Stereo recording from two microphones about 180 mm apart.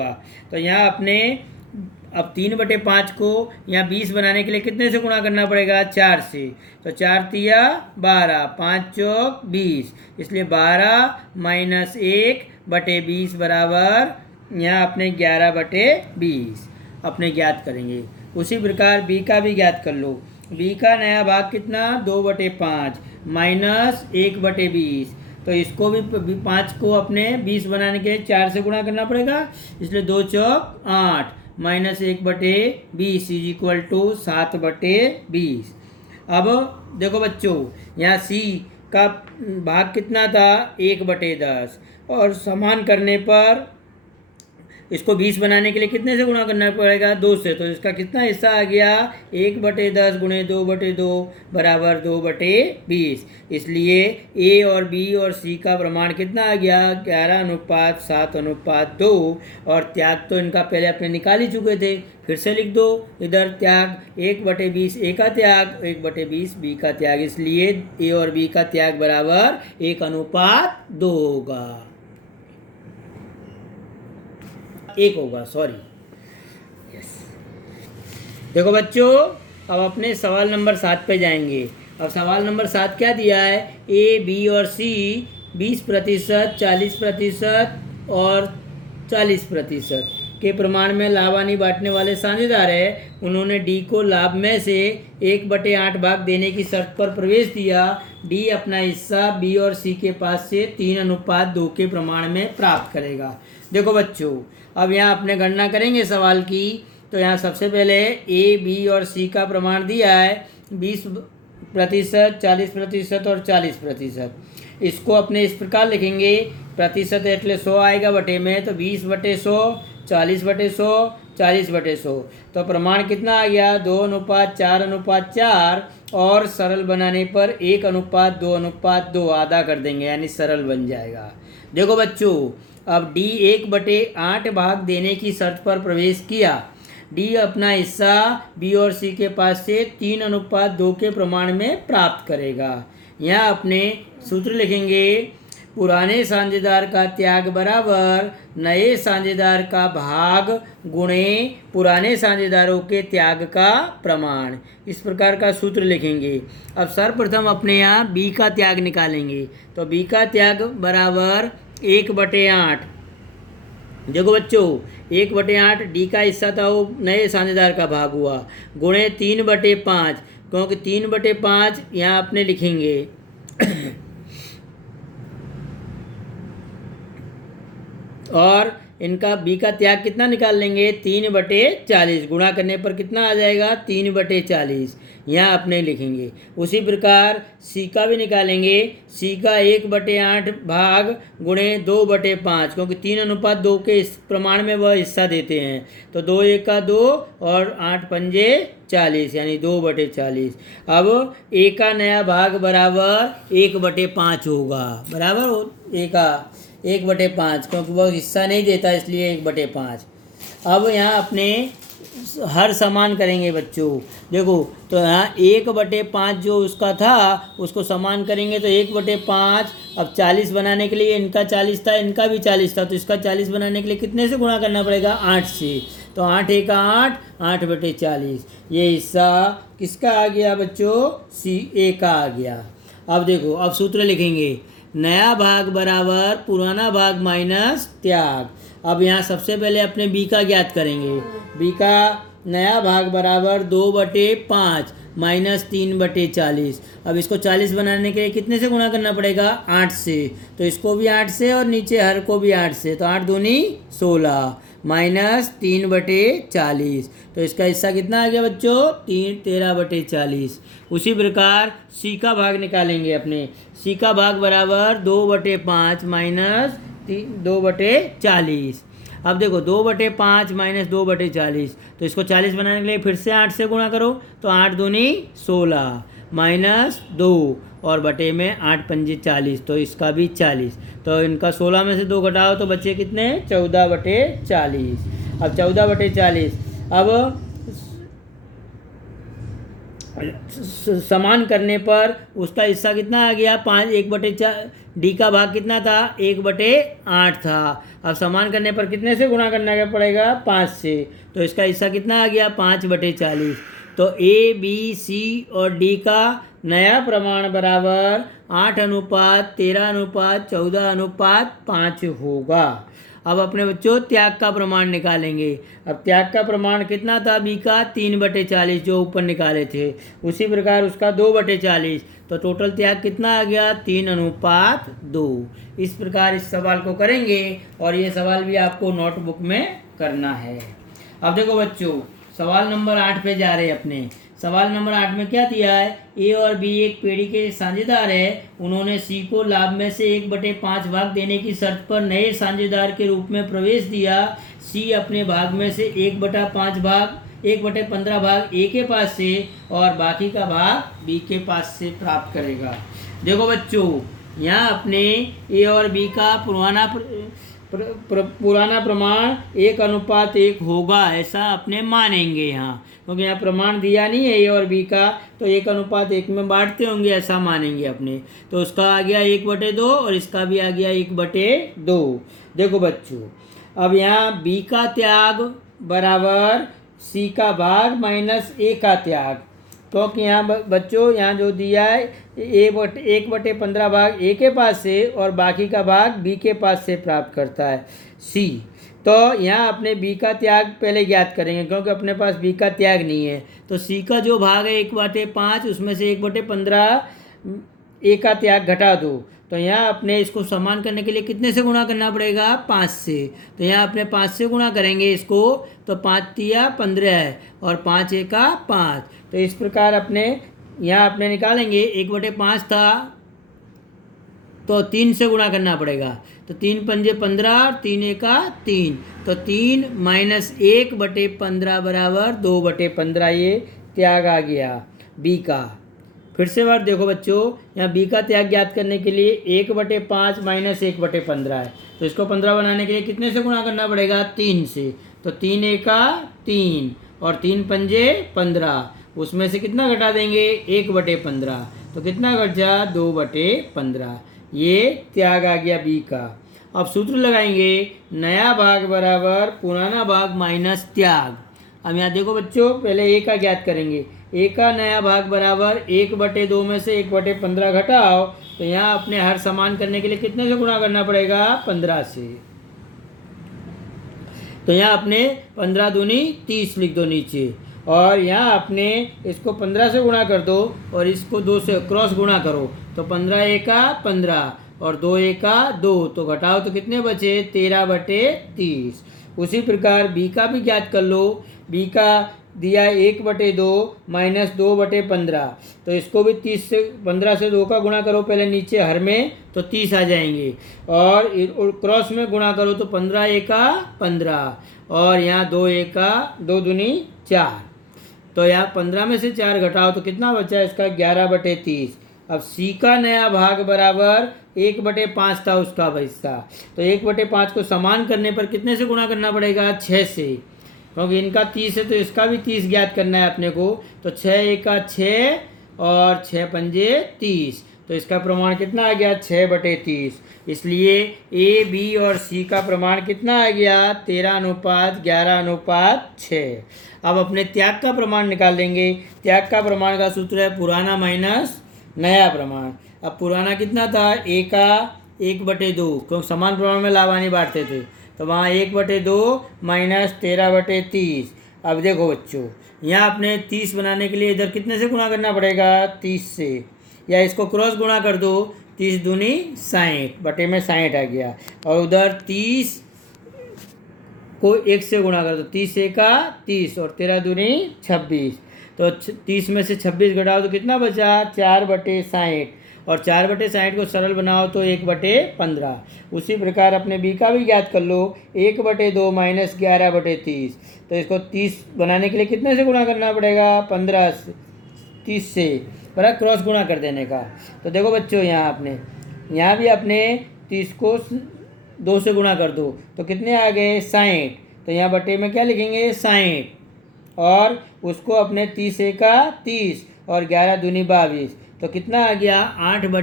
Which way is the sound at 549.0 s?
50° left (ahead or behind).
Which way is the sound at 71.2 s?
65° left (ahead or behind).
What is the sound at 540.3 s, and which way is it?
Speech, 25° left (ahead or behind).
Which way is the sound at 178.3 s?
70° left (ahead or behind).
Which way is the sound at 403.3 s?
55° left (ahead or behind).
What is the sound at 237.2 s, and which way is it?
Speech, 45° left (ahead or behind).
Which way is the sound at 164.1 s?
65° left (ahead or behind).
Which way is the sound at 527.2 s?
45° left (ahead or behind).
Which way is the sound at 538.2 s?
50° left (ahead or behind).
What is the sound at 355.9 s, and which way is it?
Speech, 55° left (ahead or behind).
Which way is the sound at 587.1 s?
35° left (ahead or behind).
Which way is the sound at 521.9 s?
50° left (ahead or behind).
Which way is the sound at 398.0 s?
50° left (ahead or behind).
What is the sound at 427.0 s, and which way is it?
Speech, 50° left (ahead or behind).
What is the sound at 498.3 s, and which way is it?
Speech, 50° left (ahead or behind).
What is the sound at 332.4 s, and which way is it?
Speech, 50° left (ahead or behind).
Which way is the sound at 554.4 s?
45° left (ahead or behind).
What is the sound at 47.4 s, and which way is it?
Speech, 70° left (ahead or behind).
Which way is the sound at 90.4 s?
75° left (ahead or behind).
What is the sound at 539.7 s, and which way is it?
Speech, 10° left (ahead or behind).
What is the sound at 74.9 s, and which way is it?
Speech, 50° left (ahead or behind).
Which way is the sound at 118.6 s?
60° left (ahead or behind).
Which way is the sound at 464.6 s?
50° left (ahead or behind).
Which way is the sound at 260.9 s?
40° left (ahead or behind).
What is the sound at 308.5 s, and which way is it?
A woman's voice, 40° left (ahead or behind).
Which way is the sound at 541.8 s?
25° left (ahead or behind).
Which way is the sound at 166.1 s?
70° left (ahead or behind).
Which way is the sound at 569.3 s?
45° left (ahead or behind).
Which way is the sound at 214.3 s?
35° left (ahead or behind).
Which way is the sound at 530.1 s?
50° left (ahead or behind).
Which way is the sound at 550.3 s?
25° left (ahead or behind).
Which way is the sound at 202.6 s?
65° left (ahead or behind).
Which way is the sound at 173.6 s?
70° left (ahead or behind).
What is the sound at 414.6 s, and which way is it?
Speech, 50° left (ahead or behind).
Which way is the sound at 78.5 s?
55° left (ahead or behind).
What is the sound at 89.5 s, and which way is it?
Speech, 55° left (ahead or behind).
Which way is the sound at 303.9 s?
40° left (ahead or behind).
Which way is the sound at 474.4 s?
45° left (ahead or behind).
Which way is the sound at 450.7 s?
50° left (ahead or behind).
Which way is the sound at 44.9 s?
70° left (ahead or behind).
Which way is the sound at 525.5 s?
20° left (ahead or behind).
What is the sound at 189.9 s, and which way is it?
Speech, 55° left (ahead or behind).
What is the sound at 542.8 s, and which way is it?
Speech, 50° left (ahead or behind).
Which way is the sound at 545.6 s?
25° left (ahead or behind).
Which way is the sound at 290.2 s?
40° left (ahead or behind).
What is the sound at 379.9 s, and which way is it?
Speech, 40° left (ahead or behind).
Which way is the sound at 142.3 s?
55° left (ahead or behind).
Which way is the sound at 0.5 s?
75° left (ahead or behind).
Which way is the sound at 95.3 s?
55° left (ahead or behind).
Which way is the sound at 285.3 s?
40° left (ahead or behind).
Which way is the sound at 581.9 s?
45° left (ahead or behind).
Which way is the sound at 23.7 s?
50° left (ahead or behind).